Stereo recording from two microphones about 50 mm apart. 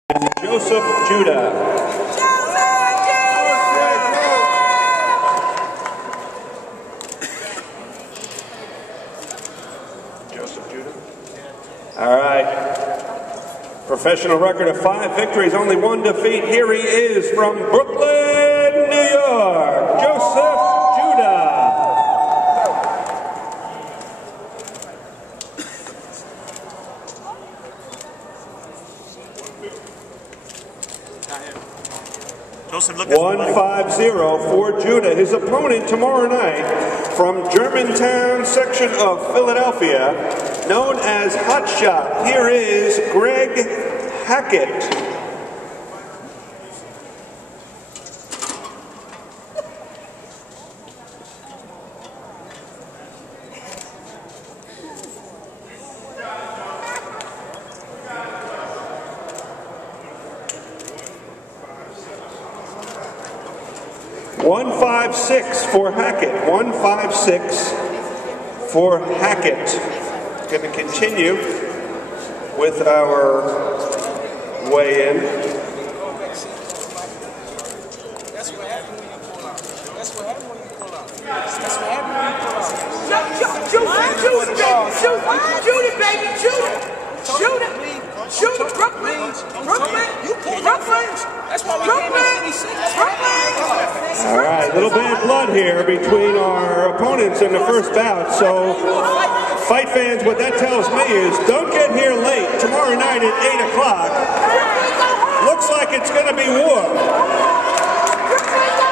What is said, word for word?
Joseph Judah. Joseph Judah. All right. Professional record of five victories, only one defeat. Here he is from Brooklyn, New York, Joseph Judah. Joseph, look one five zero for Judah. His opponent tomorrow night from Germantown section of Philadelphia, known as Hot Shot. Here is Greg Hackett. one five six for Hackett. one five six for Hackett. Going to continue with our weigh-in. That's what happens when you pull out. That's what happens when you pull out. That's what happens when you pull out. Judah, Judah, baby, Judah, Judah, Judah, Brooklyn, Brooklyn, Brooklyn. That's why we came in eighty-six. All right, a little bad blood here between our opponents in the first bout. So, fight fans, what that tells me is don't get here late tomorrow night at eight o'clock. Looks like it's going to be war.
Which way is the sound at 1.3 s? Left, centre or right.
Centre.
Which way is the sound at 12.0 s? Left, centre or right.
Left.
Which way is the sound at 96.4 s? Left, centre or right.
Left.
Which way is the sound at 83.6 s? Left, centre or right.
Left.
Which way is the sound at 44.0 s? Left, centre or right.
Left.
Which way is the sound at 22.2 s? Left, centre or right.
Left.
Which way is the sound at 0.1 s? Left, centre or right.
Left.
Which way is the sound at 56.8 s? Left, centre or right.
Left.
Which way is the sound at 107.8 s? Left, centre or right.
Left.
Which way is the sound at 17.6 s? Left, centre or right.
Left.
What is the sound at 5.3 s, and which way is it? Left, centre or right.
Run, left.